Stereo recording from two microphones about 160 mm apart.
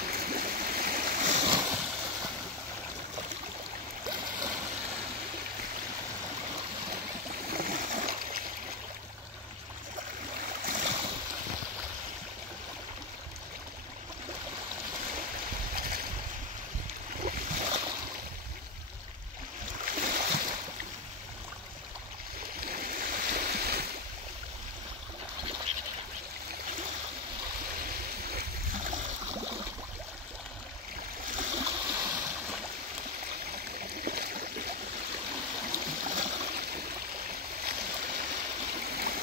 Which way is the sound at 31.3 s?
45° right (ahead or behind).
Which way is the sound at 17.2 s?
55° right (ahead or behind).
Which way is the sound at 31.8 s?
20° right (ahead or behind).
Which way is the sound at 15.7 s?
65° right (ahead or behind).